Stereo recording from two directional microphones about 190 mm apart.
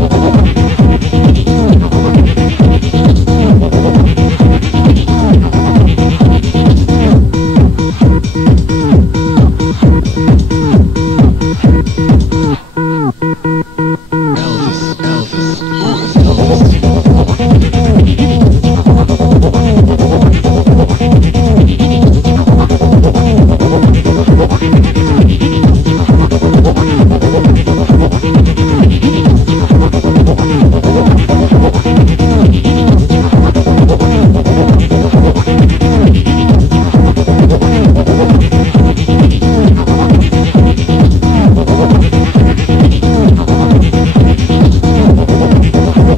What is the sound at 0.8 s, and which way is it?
Music, 35° right (ahead or behind).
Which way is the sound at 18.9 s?
35° right (ahead or behind).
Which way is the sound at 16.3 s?
35° right (ahead or behind).